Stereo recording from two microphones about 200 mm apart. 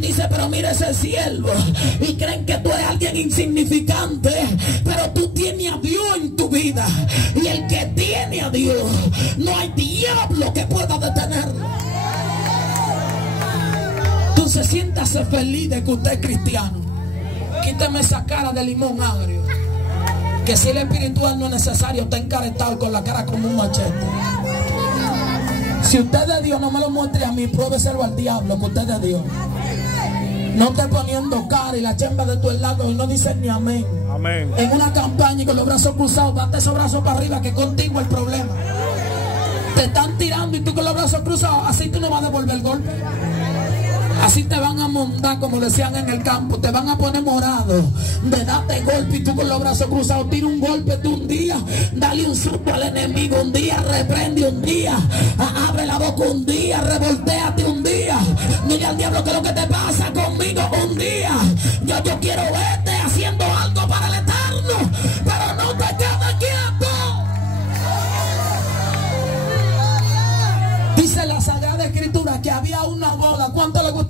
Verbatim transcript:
Dice, pero mira ese siervo, y creen que tú eres alguien insignificante, pero tú tienes a Dios en tu vida, y el que tiene a Dios, no hay diablo que pueda detenerlo. Entonces siéntase feliz de que usted es cristiano. Quíteme esa cara de limón agrio, que si el espiritual no es necesario, está encaretado con la cara como un machete. Si usted es de Dios, no me lo muestre a mí, pruébeselo al diablo que usted es de Dios. No esté poniendo cara y la chemba de tu lado y no dicen ni amén. Amén. En una campaña y con los brazos cruzados, date esos brazos para arriba, que contigo el problema. Te están tirando y tú con los brazos cruzados, así tú no vas a devolver el golpe. Así te van a montar, como decían en el campo, te van a poner morado de darte golpe, y tú con los brazos cruzados tira un golpe tú un día, dale un susto al enemigo un día, reprende un día, abre la boca un día, revoltéate un día, dile al diablo que es lo que te pasa conmigo un día. Yo, yo quiero verte haciendo algo para el eterno, pero no te quedes quieto. Dice la Sagrada Escritura que había una boda. ¿Cuánto le gusta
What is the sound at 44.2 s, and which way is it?
Music, 55° right (ahead or behind).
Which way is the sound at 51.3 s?
55° right (ahead or behind).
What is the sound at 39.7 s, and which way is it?
Music, 50° right (ahead or behind).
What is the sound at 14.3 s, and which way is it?
Music, 55° right (ahead or behind).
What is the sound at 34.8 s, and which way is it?
Music, 45° right (ahead or behind).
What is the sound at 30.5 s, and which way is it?
Music, 50° right (ahead or behind).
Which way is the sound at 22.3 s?
55° right (ahead or behind).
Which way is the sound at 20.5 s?
55° right (ahead or behind).